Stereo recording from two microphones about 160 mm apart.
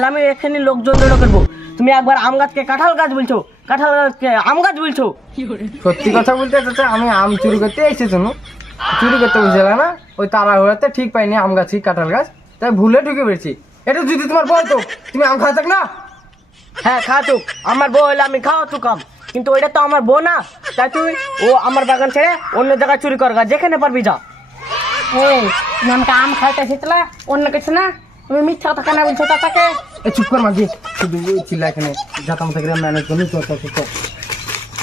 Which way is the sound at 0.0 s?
5° right (ahead or behind).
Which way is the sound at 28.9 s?
Centre (ahead or behind).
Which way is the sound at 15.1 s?
20° left (ahead or behind).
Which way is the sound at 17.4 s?
Centre (ahead or behind).